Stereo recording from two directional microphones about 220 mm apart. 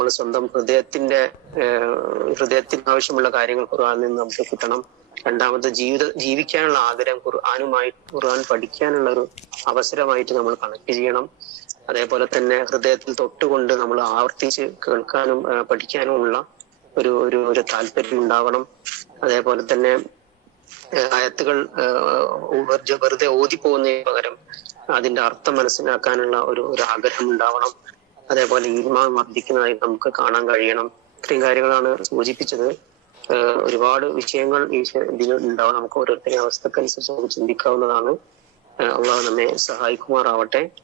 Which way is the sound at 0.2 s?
45° right (ahead or behind).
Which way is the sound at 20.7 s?
45° right (ahead or behind).